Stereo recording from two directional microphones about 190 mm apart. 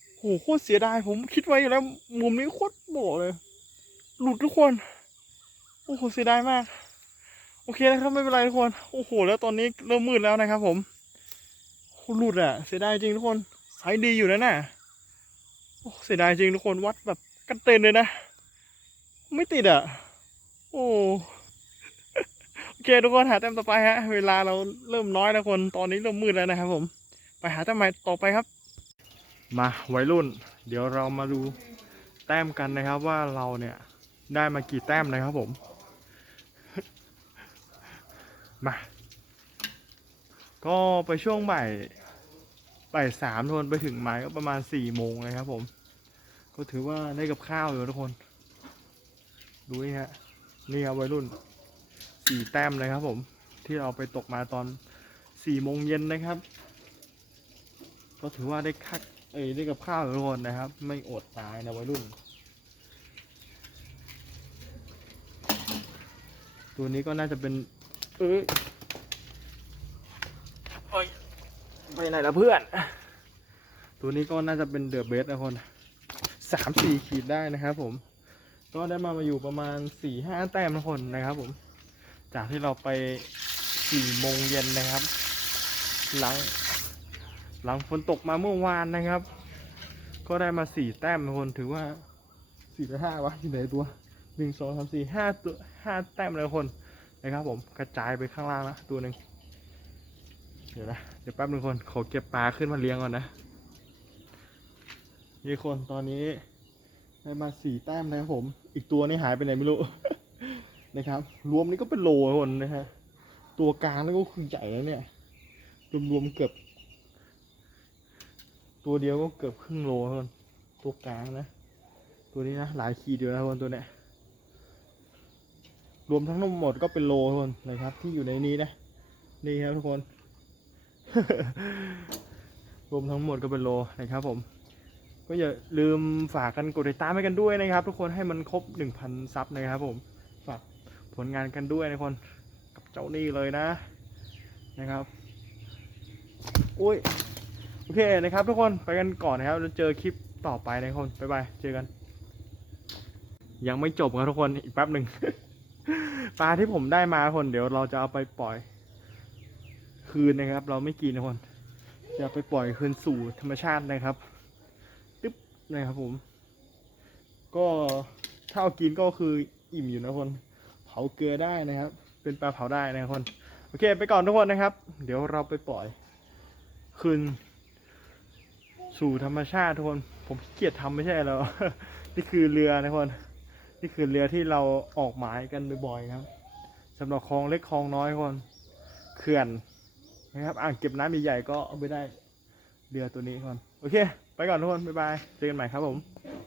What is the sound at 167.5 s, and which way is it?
Speech, 5° right (ahead or behind).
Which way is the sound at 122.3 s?
15° right (ahead or behind).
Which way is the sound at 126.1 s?
10° right (ahead or behind).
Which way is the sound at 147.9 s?
10° right (ahead or behind).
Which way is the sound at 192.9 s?
20° right (ahead or behind).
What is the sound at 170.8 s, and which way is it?
Speech, 25° right (ahead or behind).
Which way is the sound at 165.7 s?
15° right (ahead or behind).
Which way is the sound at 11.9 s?
10° left (ahead or behind).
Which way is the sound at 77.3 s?
5° right (ahead or behind).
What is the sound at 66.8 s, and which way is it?
Speech, 5° left (ahead or behind).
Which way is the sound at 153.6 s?
10° right (ahead or behind).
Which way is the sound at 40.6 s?
5° right (ahead or behind).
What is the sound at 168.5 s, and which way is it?
Speech, 10° right (ahead or behind).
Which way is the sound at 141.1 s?
5° right (ahead or behind).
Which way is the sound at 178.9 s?
5° right (ahead or behind).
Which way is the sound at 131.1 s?
20° right (ahead or behind).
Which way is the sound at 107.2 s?
20° right (ahead or behind).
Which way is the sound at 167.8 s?
10° left (ahead or behind).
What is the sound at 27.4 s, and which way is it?
Cricket, 10° left (ahead or behind).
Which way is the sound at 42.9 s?
5° right (ahead or behind).